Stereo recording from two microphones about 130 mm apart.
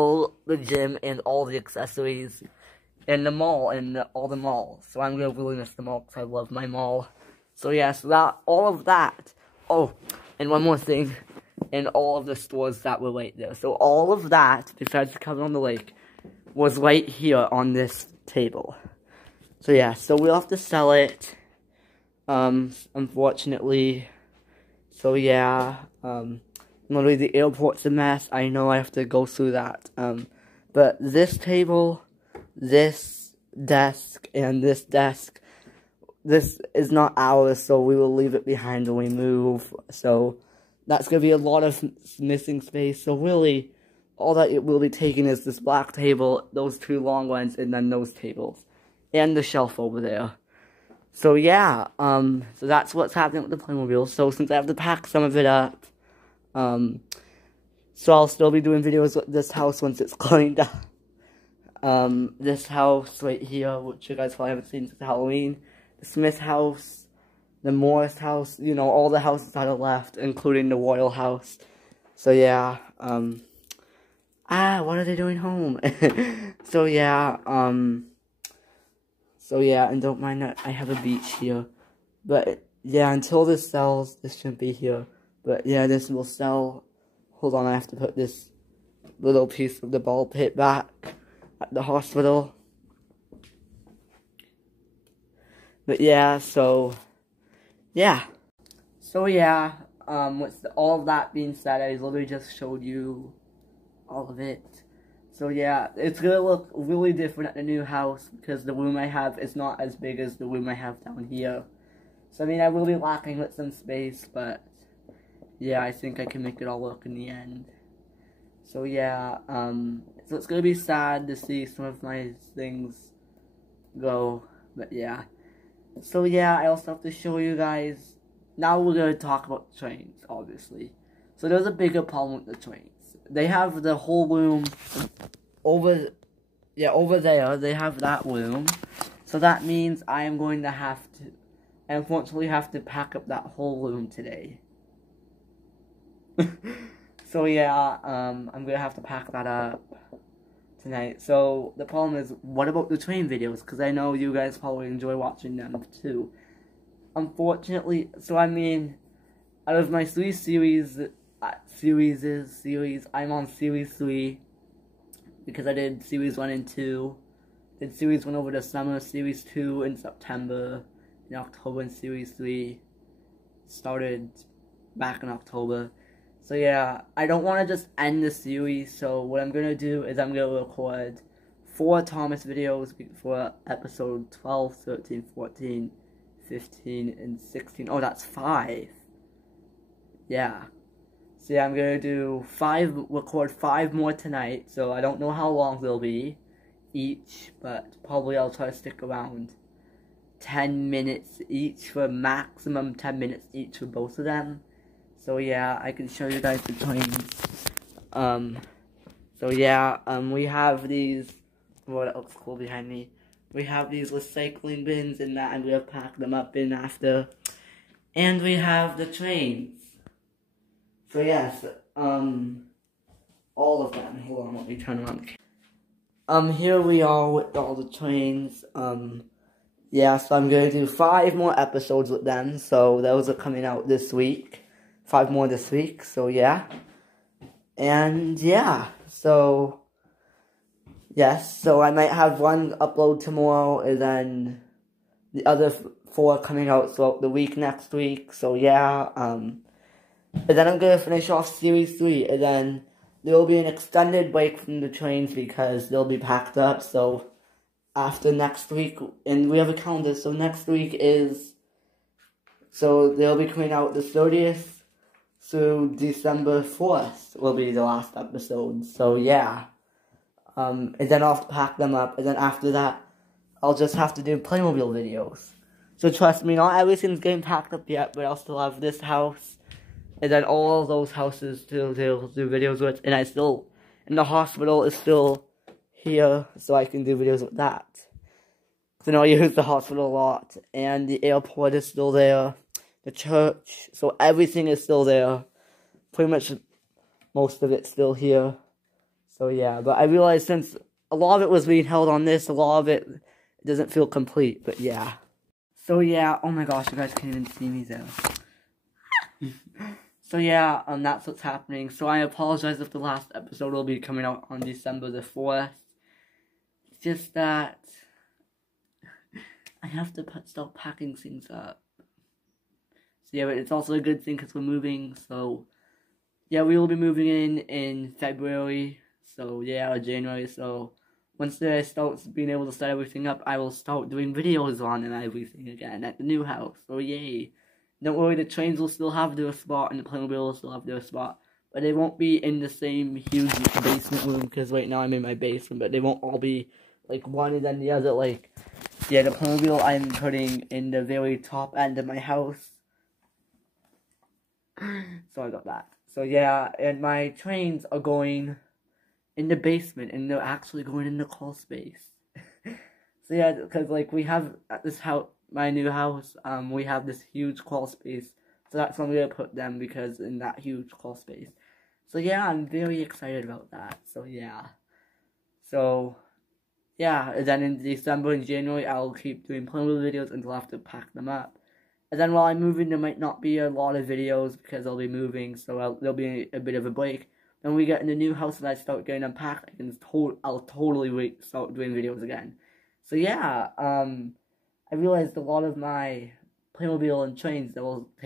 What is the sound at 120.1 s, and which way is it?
Speech, centre (ahead or behind).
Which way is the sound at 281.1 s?
5° left (ahead or behind).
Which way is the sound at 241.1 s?
20° right (ahead or behind).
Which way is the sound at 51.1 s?
15° right (ahead or behind).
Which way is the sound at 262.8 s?
40° right (ahead or behind).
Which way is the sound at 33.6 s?
10° right (ahead or behind).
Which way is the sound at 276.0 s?
15° left (ahead or behind).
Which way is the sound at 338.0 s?
20° left (ahead or behind).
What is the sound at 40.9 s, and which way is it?
Speech, 45° left (ahead or behind).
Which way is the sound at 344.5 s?
55° right (ahead or behind).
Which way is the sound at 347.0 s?
40° right (ahead or behind).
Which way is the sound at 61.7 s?
35° left (ahead or behind).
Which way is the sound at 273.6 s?
Centre (ahead or behind).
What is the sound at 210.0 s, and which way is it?
Speech, 20° left (ahead or behind).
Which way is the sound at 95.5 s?
15° left (ahead or behind).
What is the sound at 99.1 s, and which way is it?
Speech, 10° left (ahead or behind).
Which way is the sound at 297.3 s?
30° left (ahead or behind).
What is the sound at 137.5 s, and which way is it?
Speech, 5° left (ahead or behind).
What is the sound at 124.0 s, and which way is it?
Speech, 5° left (ahead or behind).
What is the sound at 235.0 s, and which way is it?
Speech, centre (ahead or behind).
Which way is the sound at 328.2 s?
5° left (ahead or behind).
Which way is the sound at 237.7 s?
20° right (ahead or behind).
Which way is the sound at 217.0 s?
90° left.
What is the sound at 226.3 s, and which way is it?
Speech, 30° right (ahead or behind).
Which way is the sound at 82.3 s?
20° left (ahead or behind).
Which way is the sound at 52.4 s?
5° right (ahead or behind).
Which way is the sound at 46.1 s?
5° right (ahead or behind).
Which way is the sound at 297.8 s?
15° left (ahead or behind).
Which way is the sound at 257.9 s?
30° right (ahead or behind).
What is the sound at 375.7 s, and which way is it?
Speech, 5° left (ahead or behind).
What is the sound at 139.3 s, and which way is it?
Speech, 5° left (ahead or behind).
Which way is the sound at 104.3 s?
5° left (ahead or behind).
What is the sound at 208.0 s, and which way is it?
Speech, centre (ahead or behind).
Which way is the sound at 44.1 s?
35° left (ahead or behind).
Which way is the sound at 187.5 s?
5° left (ahead or behind).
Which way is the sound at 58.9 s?
25° left (ahead or behind).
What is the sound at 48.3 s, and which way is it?
Speech, 10° left (ahead or behind).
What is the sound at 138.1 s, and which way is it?
Speech, 5° right (ahead or behind).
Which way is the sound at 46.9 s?
10° right (ahead or behind).